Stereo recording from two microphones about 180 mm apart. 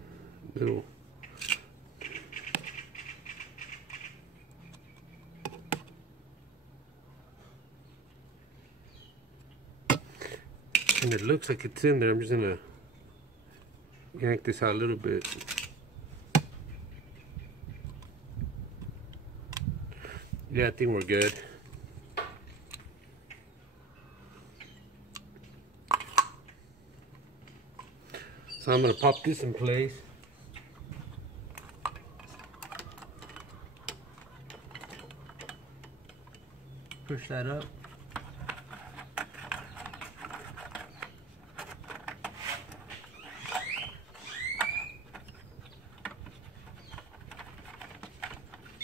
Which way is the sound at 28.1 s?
65° right (ahead or behind).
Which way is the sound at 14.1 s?
60° right (ahead or behind).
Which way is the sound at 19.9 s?
60° right (ahead or behind).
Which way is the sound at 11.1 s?
65° right (ahead or behind).